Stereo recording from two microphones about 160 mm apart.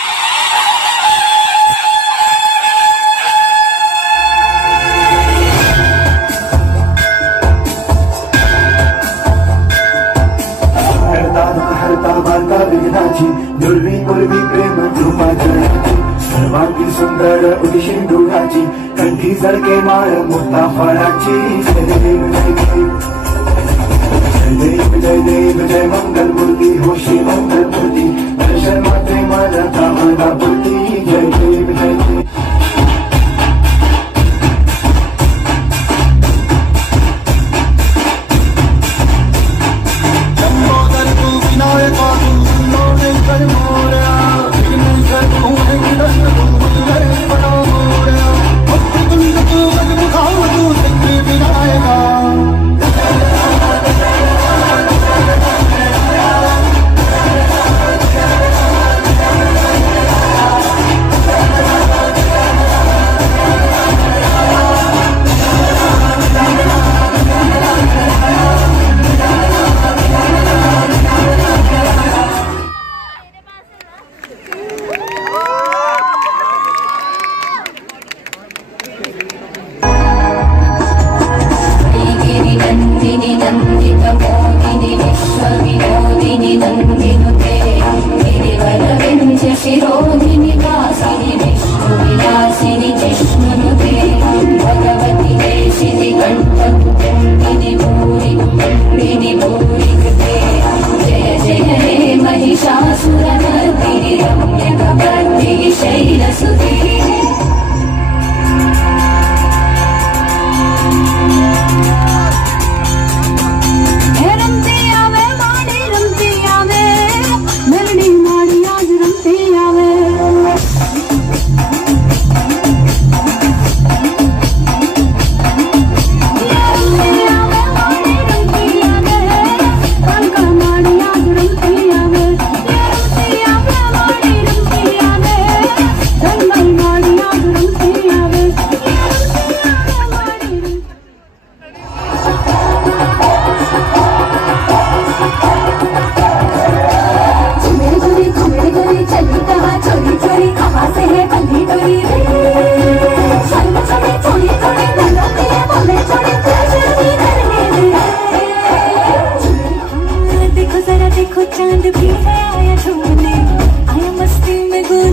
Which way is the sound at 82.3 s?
10° left (ahead or behind).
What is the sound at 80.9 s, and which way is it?
Music, 35° left (ahead or behind).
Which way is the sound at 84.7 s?
20° left (ahead or behind).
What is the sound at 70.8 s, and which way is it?
Music, 10° left (ahead or behind).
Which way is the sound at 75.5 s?
Centre (ahead or behind).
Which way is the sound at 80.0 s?
15° left (ahead or behind).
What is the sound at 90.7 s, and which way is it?
Music, 40° left (ahead or behind).